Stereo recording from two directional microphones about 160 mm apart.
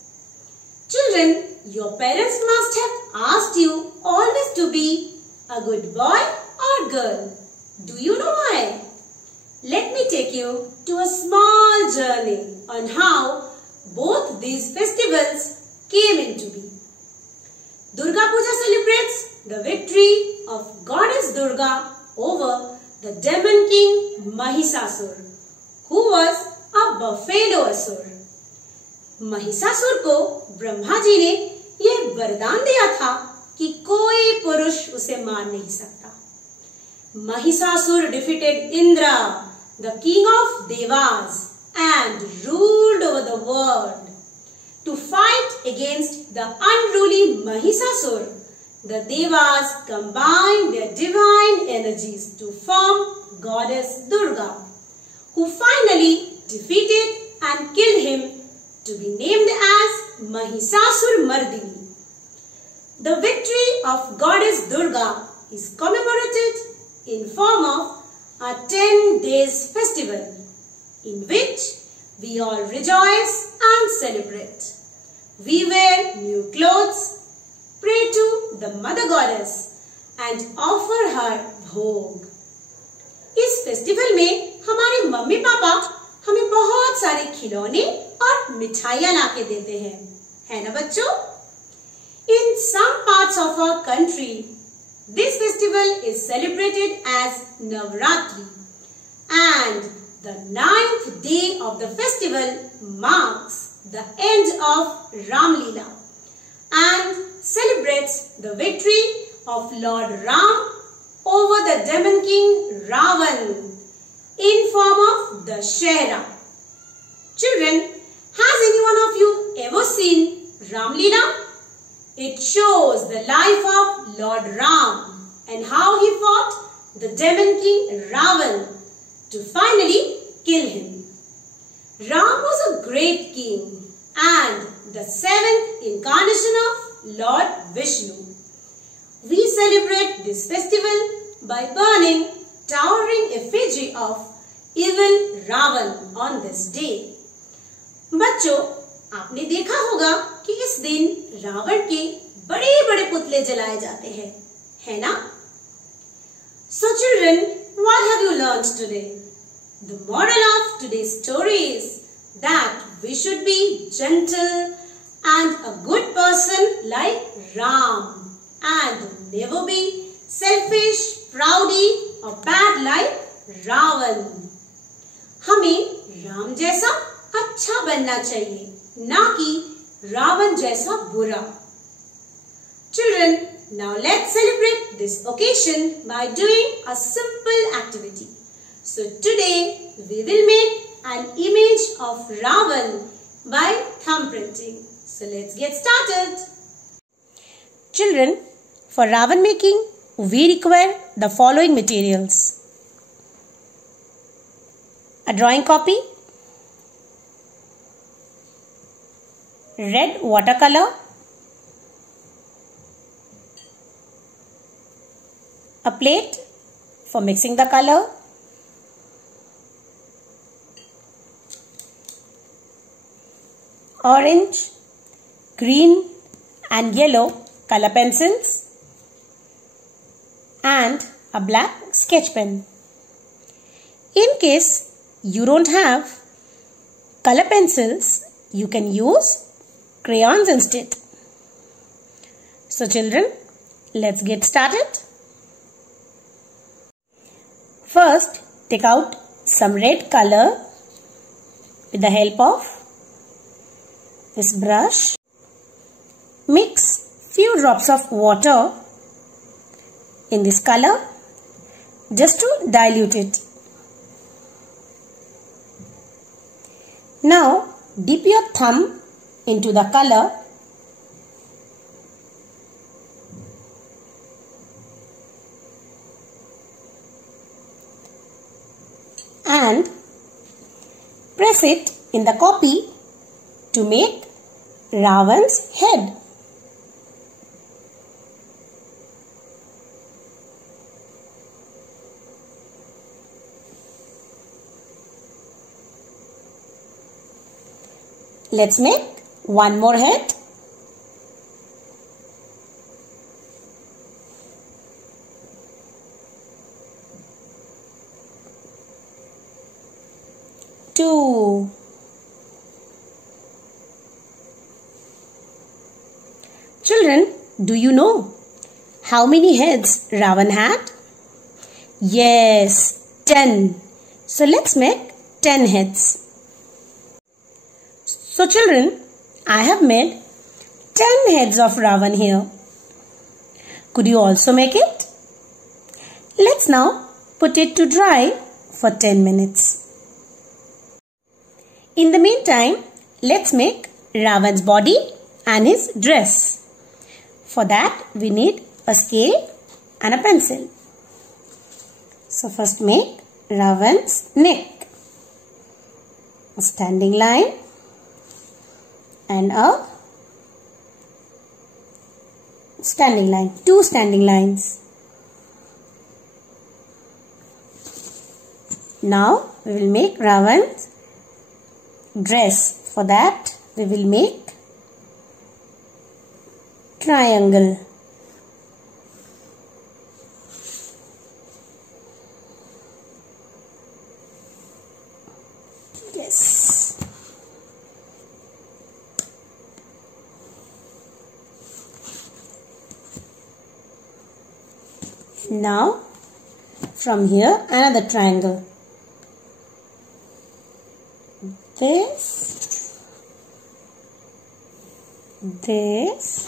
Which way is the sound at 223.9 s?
10° right (ahead or behind).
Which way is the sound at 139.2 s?
Centre (ahead or behind).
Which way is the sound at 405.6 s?
15° left (ahead or behind).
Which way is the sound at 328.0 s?
5° right (ahead or behind).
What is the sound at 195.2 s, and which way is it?
A woman's voice, centre (ahead or behind).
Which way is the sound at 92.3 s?
Centre (ahead or behind).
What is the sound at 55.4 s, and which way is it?
Speech, centre (ahead or behind).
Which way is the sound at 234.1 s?
5° right (ahead or behind).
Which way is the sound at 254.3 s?
15° right (ahead or behind).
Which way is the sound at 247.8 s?
10° right (ahead or behind).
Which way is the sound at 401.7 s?
30° left (ahead or behind).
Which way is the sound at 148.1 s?
Centre (ahead or behind).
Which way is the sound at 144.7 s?
Centre (ahead or behind).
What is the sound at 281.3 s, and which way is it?
Speech, 10° right (ahead or behind).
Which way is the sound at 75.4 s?
Centre (ahead or behind).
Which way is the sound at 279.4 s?
20° right (ahead or behind).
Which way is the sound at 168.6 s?
Centre (ahead or behind).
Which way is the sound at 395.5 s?
15° left (ahead or behind).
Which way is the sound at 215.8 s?
10° right (ahead or behind).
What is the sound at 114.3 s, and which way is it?
A woman's voice, centre (ahead or behind).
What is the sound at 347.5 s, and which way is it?
Speech, 5° left (ahead or behind).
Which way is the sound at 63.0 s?
Centre (ahead or behind).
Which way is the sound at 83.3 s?
Centre (ahead or behind).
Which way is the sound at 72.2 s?
Centre (ahead or behind).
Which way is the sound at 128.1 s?
Centre (ahead or behind).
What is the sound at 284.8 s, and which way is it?
A woman's voice, 15° right (ahead or behind).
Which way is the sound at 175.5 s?
5° left (ahead or behind).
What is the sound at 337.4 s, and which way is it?
Speech, 10° right (ahead or behind).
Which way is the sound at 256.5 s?
15° right (ahead or behind).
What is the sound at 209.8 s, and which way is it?
Speech, 10° right (ahead or behind).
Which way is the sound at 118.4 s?
Centre (ahead or behind).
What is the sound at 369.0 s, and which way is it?
A woman's voice, 15° left (ahead or behind).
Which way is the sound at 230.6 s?
10° right (ahead or behind).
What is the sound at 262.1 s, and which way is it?
A woman's voice, 15° right (ahead or behind).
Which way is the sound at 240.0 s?
10° right (ahead or behind).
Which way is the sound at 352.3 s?
15° left (ahead or behind).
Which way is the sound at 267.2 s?
20° right (ahead or behind).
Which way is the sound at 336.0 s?
10° right (ahead or behind).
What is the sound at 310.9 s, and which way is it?
A child's voice, 40° right (ahead or behind).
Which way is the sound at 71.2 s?
Centre (ahead or behind).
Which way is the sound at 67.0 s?
Centre (ahead or behind).